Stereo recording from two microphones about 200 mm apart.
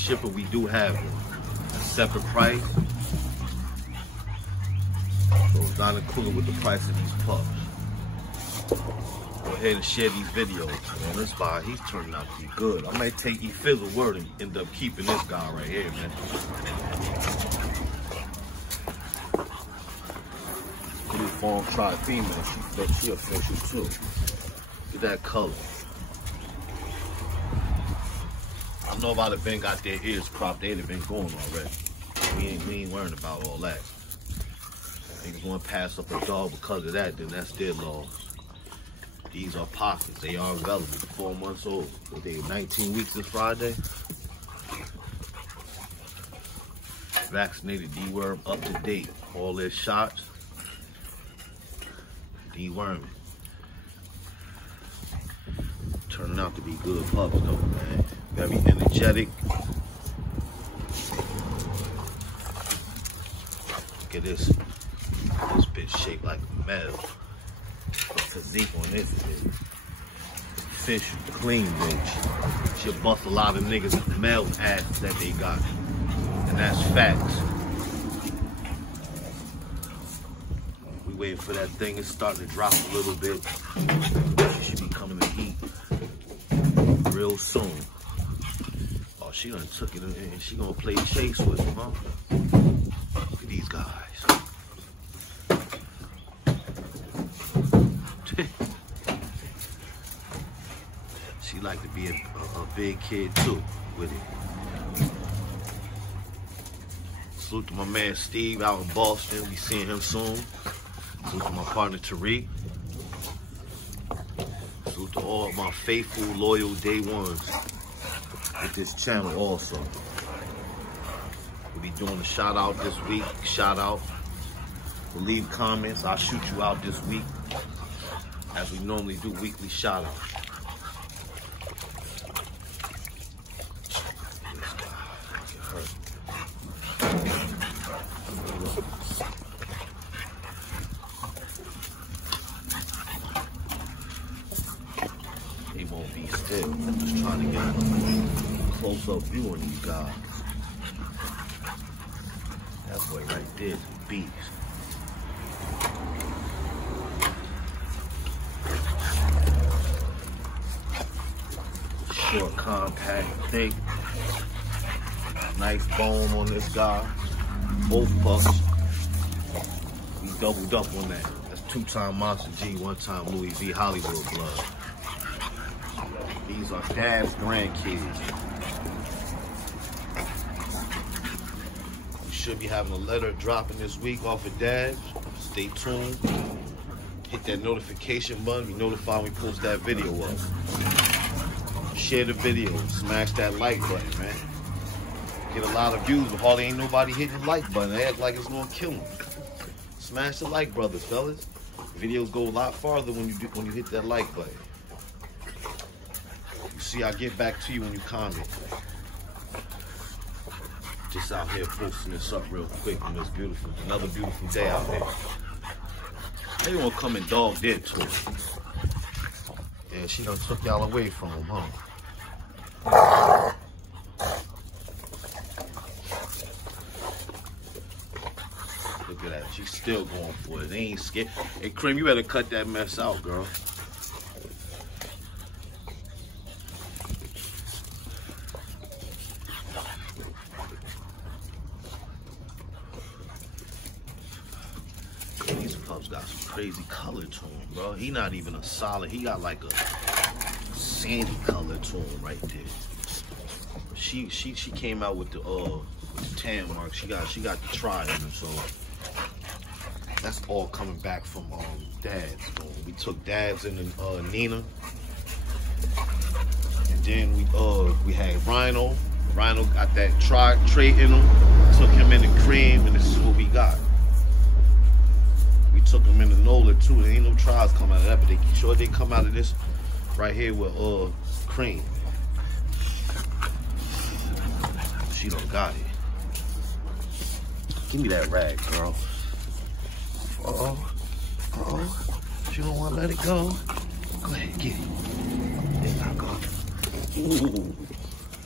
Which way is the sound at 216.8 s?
Centre (ahead or behind).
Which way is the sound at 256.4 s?
5° right (ahead or behind).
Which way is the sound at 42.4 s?
15° right (ahead or behind).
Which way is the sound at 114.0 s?
30° right (ahead or behind).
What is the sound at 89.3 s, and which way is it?
Speech, 10° right (ahead or behind).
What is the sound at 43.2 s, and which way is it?
Speech, 5° right (ahead or behind).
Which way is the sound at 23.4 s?
15° right (ahead or behind).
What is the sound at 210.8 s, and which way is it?
Speech, 5° right (ahead or behind).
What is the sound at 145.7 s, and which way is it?
Vehicle, 10° right (ahead or behind).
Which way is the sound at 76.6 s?
5° right (ahead or behind).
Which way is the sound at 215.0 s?
15° right (ahead or behind).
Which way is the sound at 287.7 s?
20° right (ahead or behind).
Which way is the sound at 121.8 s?
10° right (ahead or behind).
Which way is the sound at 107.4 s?
5° right (ahead or behind).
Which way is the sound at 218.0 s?
15° left (ahead or behind).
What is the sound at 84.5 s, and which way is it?
Speech, 10° right (ahead or behind).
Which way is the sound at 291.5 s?
Centre (ahead or behind).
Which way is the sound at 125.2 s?
15° right (ahead or behind).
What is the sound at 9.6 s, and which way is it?
Speech, 5° right (ahead or behind).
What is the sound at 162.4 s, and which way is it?
Speech, 10° right (ahead or behind).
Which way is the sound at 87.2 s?
10° right (ahead or behind).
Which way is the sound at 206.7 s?
Centre (ahead or behind).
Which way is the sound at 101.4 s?
5° right (ahead or behind).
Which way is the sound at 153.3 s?
5° right (ahead or behind).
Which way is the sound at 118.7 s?
15° right (ahead or behind).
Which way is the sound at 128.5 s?
10° right (ahead or behind).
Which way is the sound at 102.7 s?
5° right (ahead or behind).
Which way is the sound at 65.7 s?
5° right (ahead or behind).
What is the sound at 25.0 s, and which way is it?
Speech, 10° right (ahead or behind).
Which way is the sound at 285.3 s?
Centre (ahead or behind).